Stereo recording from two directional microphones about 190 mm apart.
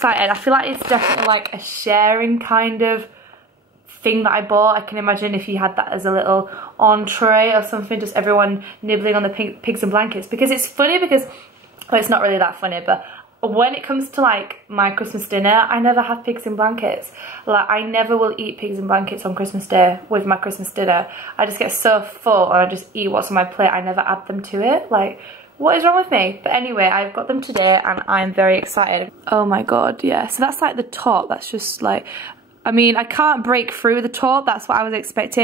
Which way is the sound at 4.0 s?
15° right (ahead or behind).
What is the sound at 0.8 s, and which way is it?
Speech, 20° right (ahead or behind).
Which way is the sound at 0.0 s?
5° right (ahead or behind).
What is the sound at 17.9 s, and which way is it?
A woman's voice, 15° right (ahead or behind).